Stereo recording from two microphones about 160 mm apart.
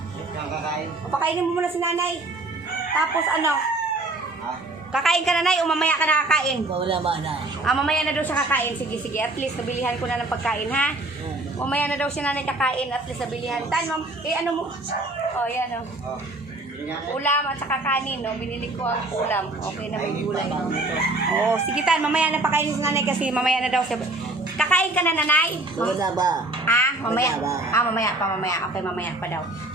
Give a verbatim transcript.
Pakainin mo muna si nanay. Tapos ano? Ha? Kakain ka na, Nay, o mamaya ka nakakain? Wala ba na? Ah, mamaya na daw siya kakain. Sige, sige. At least nabilihan ko na ng pagkain, ha? Hmm. Mamaya na daw siya nanay kakain. At least nabilihan. Tan, mam, eh ano mo? Oh, yan, oh. Oh. Ulam at saka kanin, no? Binili ko ang ulam. Okay na, may gulay. Oh, sige, Tan. Mamaya na pakainin si nanay kasi mamaya na daw siya. Kakain ka na, nanay? Wala ba? Ah, mamaya. Ah, mamaya pa, mamaya. Okay, mamaya pa daw.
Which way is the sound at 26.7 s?
15° left (ahead or behind).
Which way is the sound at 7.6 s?
Centre (ahead or behind).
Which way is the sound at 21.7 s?
5° right (ahead or behind).